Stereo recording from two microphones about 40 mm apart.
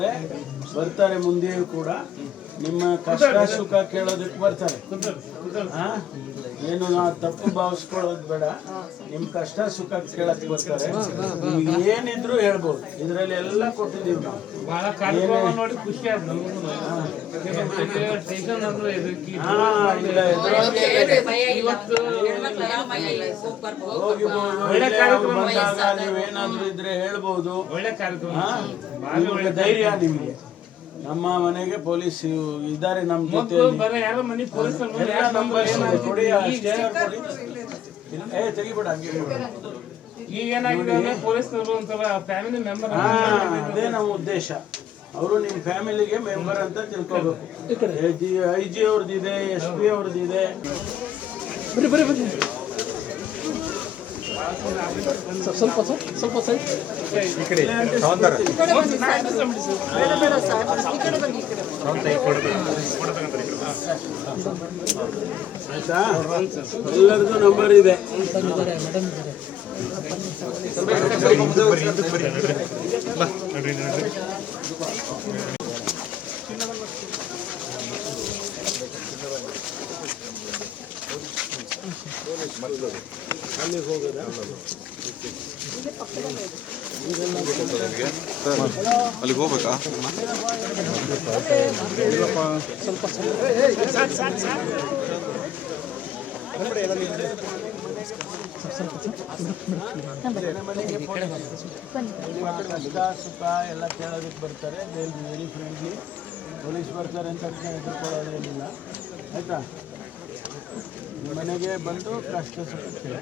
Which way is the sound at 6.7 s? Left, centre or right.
Right.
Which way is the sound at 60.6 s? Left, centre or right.
Right.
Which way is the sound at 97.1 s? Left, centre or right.
Left.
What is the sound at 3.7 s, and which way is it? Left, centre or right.
Speech, centre.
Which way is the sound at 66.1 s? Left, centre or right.
Left.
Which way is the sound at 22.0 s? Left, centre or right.
Centre.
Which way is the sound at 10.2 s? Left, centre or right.
Centre.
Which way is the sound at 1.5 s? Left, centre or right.
Centre.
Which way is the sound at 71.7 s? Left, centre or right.
Right.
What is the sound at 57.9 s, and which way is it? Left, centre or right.
Speech, right.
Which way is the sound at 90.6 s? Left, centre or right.
Right.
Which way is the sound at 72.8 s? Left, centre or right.
Right.